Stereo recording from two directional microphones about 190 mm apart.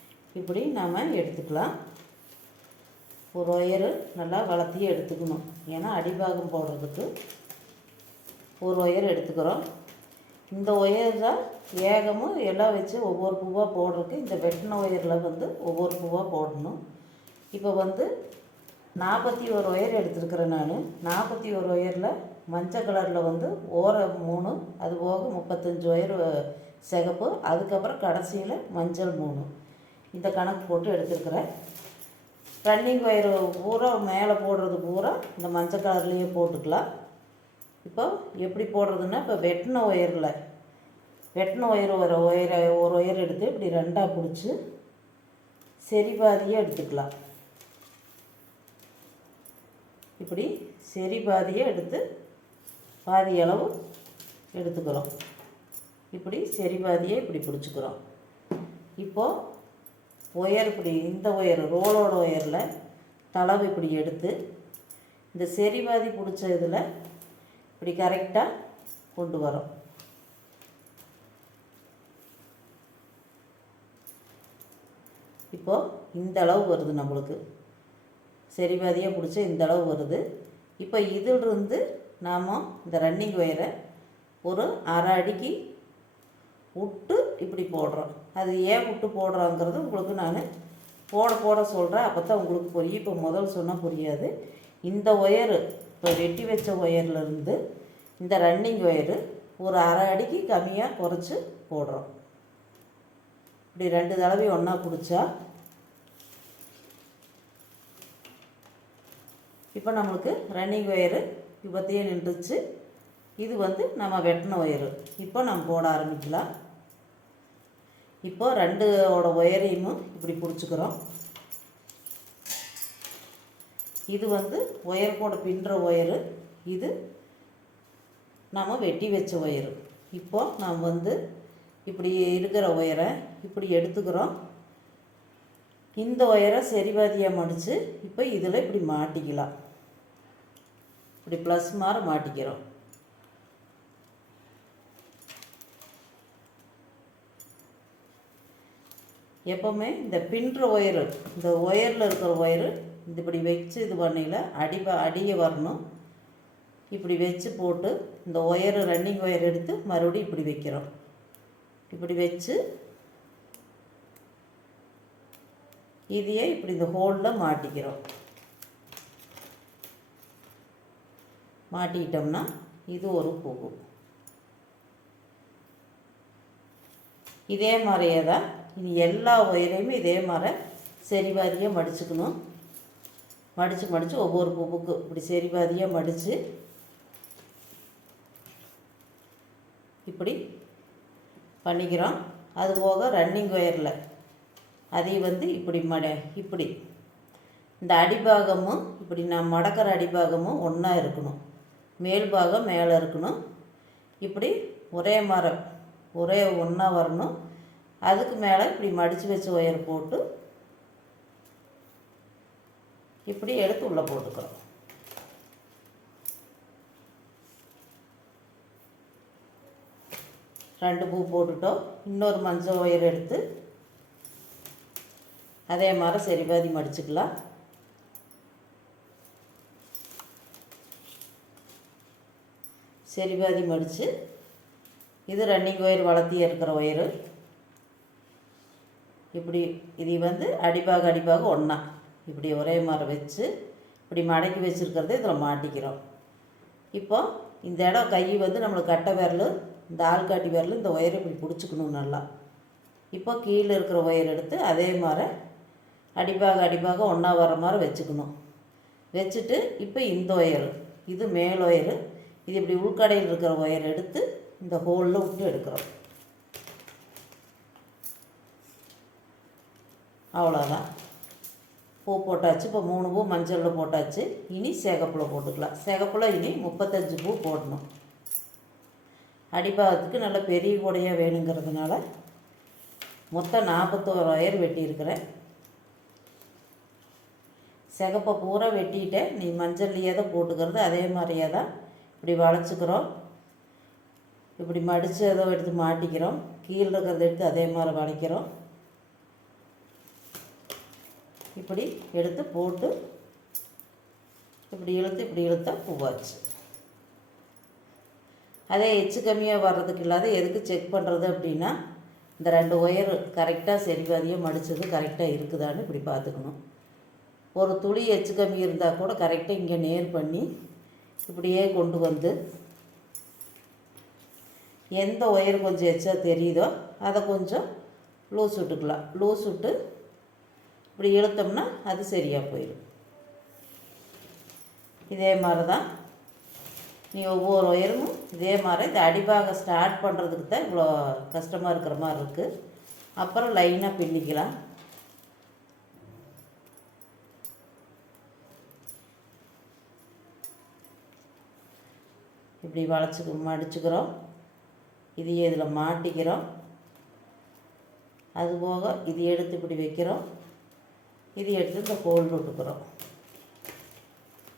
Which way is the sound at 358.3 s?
15° left (ahead or behind).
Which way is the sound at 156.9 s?
15° left (ahead or behind).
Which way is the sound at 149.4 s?
15° left (ahead or behind).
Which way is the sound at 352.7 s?
15° left (ahead or behind).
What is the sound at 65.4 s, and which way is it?
Speech, 15° left (ahead or behind).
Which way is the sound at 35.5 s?
15° left (ahead or behind).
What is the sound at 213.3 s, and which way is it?
Speech, 15° left (ahead or behind).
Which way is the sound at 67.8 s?
10° left (ahead or behind).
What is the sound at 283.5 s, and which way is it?
A woman's voice, 15° left (ahead or behind).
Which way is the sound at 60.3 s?
15° left (ahead or behind).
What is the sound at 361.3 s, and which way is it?
Speech, 15° left (ahead or behind).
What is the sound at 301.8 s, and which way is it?
Speech, 15° left (ahead or behind).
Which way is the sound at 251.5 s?
15° left (ahead or behind).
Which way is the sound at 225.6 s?
20° left (ahead or behind).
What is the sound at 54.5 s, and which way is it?
Speech, 10° left (ahead or behind).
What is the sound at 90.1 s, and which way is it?
Speech, 15° left (ahead or behind).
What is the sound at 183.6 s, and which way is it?
A woman's voice, 10° left (ahead or behind).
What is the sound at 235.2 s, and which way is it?
A woman's voice, 15° left (ahead or behind).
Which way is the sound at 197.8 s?
15° left (ahead or behind).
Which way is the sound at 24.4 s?
15° left (ahead or behind).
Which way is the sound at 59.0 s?
20° left (ahead or behind).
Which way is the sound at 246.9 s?
15° left (ahead or behind).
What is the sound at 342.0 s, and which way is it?
A woman's voice, 15° left (ahead or behind).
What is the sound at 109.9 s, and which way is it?
A woman's voice, 10° left (ahead or behind).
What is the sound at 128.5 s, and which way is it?
A woman's voice, 20° left (ahead or behind).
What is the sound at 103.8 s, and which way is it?
A woman's voice, 15° left (ahead or behind).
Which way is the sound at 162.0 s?
15° left (ahead or behind).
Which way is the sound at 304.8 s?
15° left (ahead or behind).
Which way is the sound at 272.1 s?
15° left (ahead or behind).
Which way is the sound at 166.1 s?
15° left (ahead or behind).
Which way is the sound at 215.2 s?
40° right (ahead or behind).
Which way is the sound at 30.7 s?
10° left (ahead or behind).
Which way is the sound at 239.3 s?
15° left (ahead or behind).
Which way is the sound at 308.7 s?
20° left (ahead or behind).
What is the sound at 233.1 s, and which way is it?
Speech, 20° left (ahead or behind).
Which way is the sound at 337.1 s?
15° left (ahead or behind).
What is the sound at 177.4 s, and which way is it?
A woman's voice, 20° left (ahead or behind).